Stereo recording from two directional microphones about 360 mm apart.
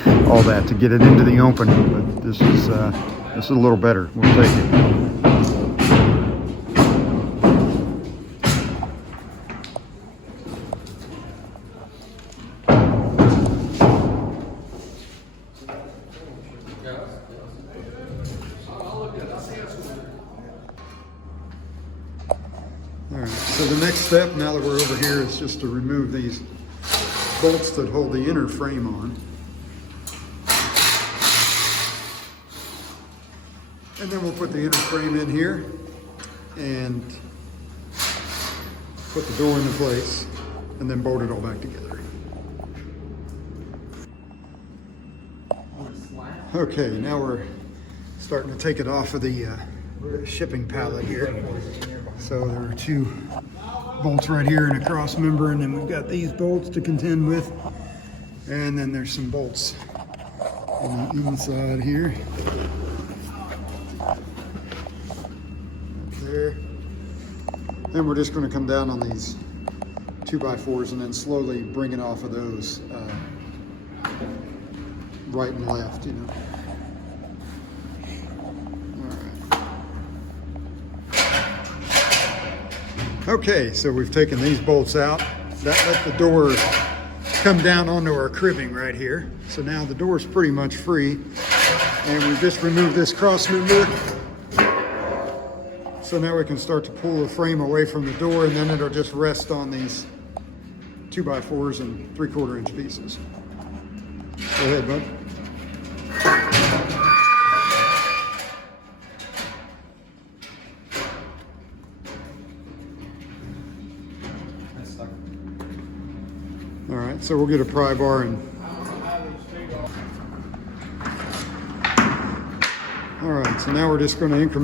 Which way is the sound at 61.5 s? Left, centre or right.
Right.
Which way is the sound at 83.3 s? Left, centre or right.
Centre.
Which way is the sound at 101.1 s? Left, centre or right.
Centre.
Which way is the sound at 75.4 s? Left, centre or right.
Centre.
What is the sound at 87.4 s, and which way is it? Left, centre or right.
A man's voice, centre.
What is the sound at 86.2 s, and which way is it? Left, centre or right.
A man's voice, centre.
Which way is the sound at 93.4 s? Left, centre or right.
Right.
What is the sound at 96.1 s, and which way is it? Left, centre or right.
A man's voice, centre.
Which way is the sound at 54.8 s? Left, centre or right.
Centre.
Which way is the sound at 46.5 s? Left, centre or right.
Centre.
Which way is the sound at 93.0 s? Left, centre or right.
Centre.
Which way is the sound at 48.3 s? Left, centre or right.
Centre.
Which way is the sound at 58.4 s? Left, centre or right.
Centre.